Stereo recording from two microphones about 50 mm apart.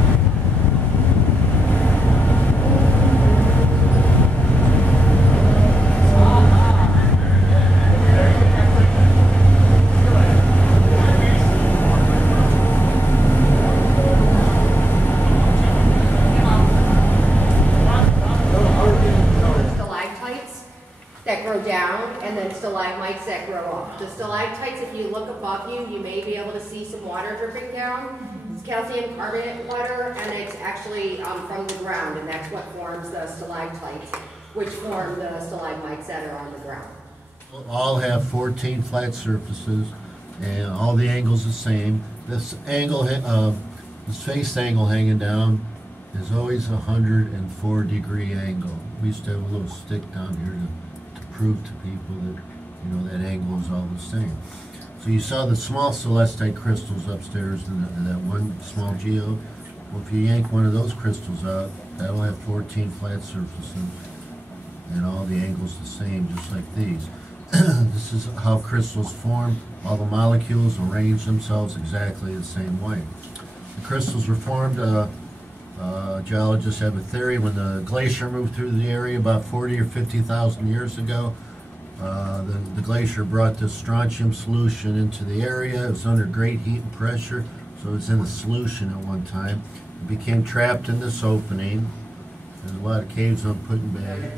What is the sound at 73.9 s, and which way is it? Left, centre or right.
Speech, centre.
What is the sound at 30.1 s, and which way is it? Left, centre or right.
A woman's voice, right.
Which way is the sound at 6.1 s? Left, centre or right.
Left.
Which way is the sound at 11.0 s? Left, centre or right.
Left.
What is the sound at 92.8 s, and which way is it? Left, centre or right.
Speech, centre.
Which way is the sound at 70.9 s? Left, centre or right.
Centre.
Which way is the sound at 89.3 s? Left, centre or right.
Centre.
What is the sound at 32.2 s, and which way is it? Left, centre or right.
Speech, right.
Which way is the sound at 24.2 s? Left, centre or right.
Right.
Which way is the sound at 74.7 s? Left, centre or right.
Centre.